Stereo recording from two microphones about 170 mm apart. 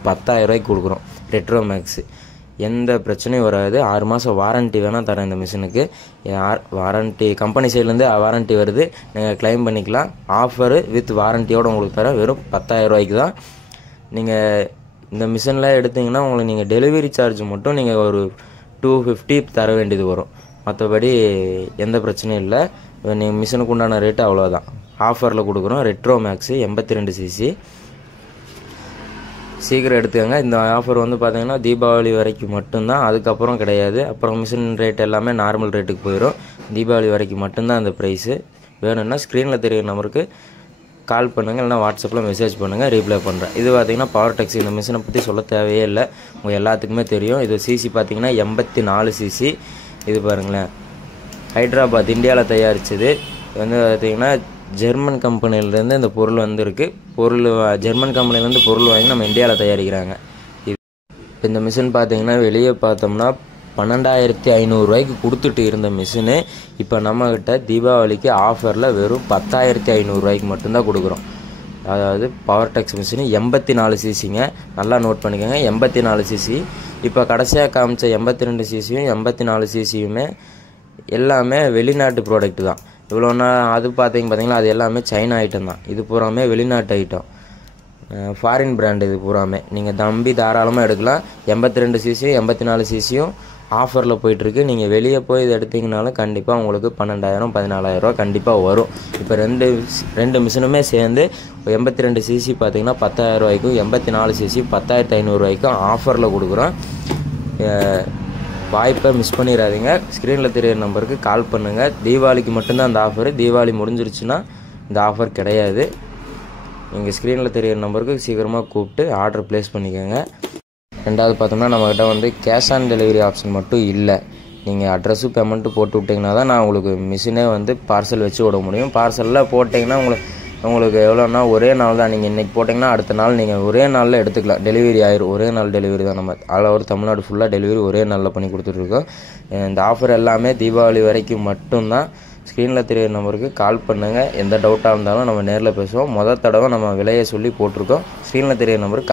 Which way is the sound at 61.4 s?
15° left (ahead or behind).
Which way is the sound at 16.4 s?
25° left (ahead or behind).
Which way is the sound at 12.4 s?
30° left (ahead or behind).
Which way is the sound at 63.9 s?
35° left (ahead or behind).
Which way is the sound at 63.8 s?
35° left (ahead or behind).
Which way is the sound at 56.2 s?
15° left (ahead or behind).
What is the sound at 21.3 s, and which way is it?
Speech, 10° left (ahead or behind).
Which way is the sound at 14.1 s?
15° left (ahead or behind).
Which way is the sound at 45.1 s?
35° left (ahead or behind).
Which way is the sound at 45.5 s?
15° left (ahead or behind).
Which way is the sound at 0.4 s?
40° left (ahead or behind).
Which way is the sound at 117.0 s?
10° left (ahead or behind).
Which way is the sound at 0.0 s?
25° left (ahead or behind).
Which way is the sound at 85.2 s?
15° left (ahead or behind).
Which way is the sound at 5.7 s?
25° left (ahead or behind).